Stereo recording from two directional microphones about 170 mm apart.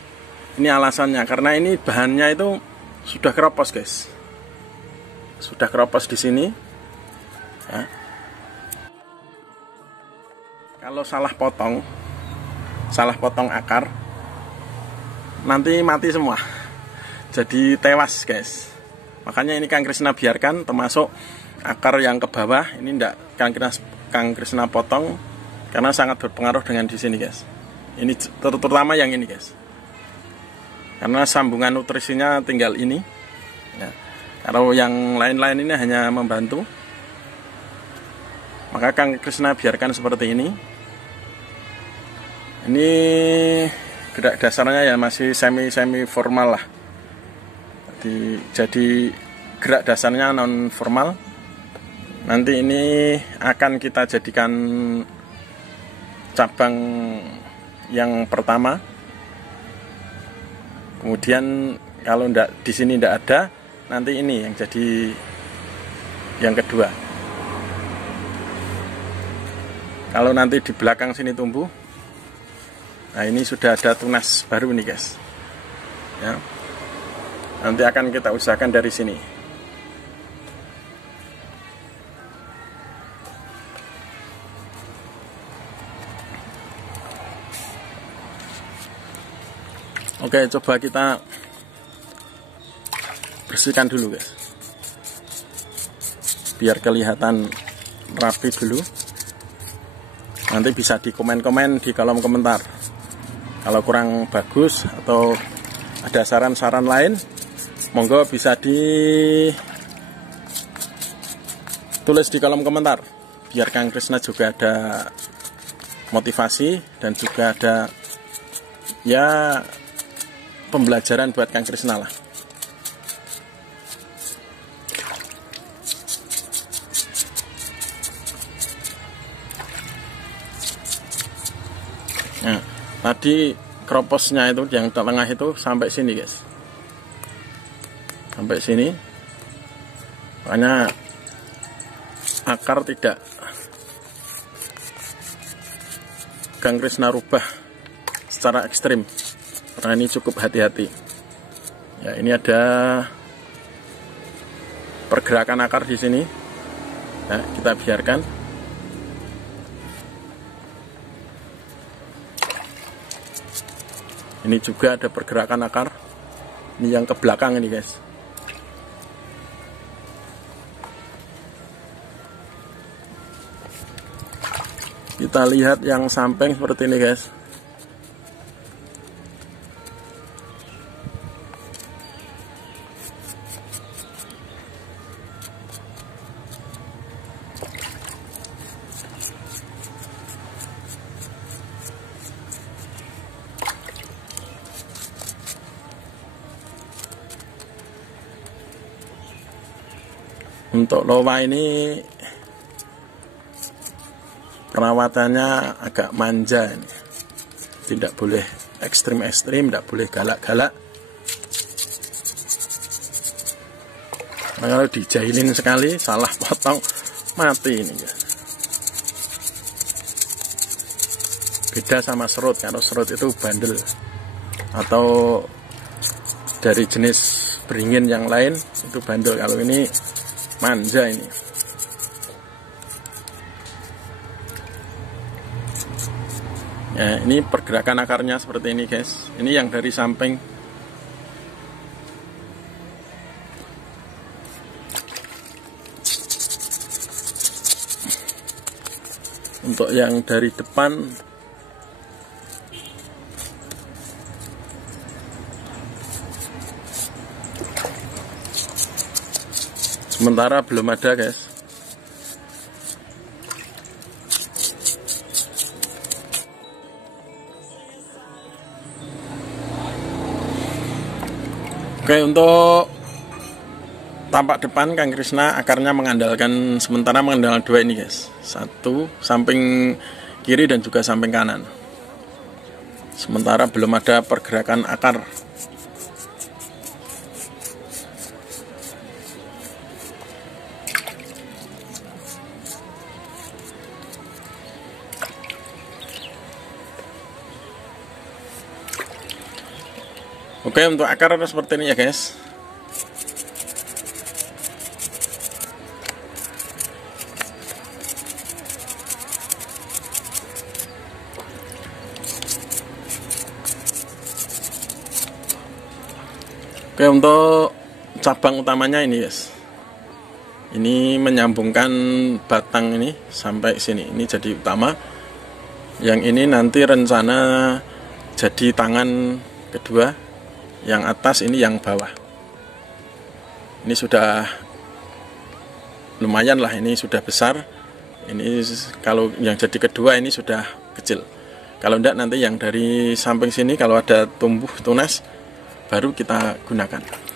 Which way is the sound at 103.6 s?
15° right (ahead or behind).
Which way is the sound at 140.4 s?
10° right (ahead or behind).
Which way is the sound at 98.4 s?
10° right (ahead or behind).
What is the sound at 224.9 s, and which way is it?
Rub, 15° right (ahead or behind).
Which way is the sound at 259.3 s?
5° left (ahead or behind).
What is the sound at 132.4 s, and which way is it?
Speech, 5° right (ahead or behind).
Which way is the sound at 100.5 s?
15° right (ahead or behind).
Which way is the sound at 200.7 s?
15° right (ahead or behind).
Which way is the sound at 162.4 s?
50° right (ahead or behind).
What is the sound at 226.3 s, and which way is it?
Speech, 10° right (ahead or behind).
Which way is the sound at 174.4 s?
55° right (ahead or behind).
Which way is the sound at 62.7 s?
Centre (ahead or behind).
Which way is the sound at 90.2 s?
15° right (ahead or behind).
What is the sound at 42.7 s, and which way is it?
A man's voice, 15° left (ahead or behind).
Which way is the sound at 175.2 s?
15° right (ahead or behind).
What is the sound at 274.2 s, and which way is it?
A man's voice, centre (ahead or behind).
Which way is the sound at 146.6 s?
15° right (ahead or behind).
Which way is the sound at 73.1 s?
5° left (ahead or behind).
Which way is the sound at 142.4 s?
10° right (ahead or behind).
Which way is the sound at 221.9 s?
10° right (ahead or behind).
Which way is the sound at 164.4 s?
10° right (ahead or behind).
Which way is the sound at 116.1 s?
20° right (ahead or behind).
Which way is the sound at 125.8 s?
Centre (ahead or behind).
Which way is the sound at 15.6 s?
15° left (ahead or behind).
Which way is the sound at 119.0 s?
20° right (ahead or behind).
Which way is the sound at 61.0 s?
5° left (ahead or behind).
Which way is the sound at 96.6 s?
15° right (ahead or behind).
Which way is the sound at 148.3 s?
10° right (ahead or behind).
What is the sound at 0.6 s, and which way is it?
Speech, 5° left (ahead or behind).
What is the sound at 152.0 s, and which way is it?
Speech, 10° right (ahead or behind).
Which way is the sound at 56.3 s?
Centre (ahead or behind).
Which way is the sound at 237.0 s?
10° right (ahead or behind).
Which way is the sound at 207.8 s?
20° right (ahead or behind).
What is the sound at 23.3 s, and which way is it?
A man's voice, 10° left (ahead or behind).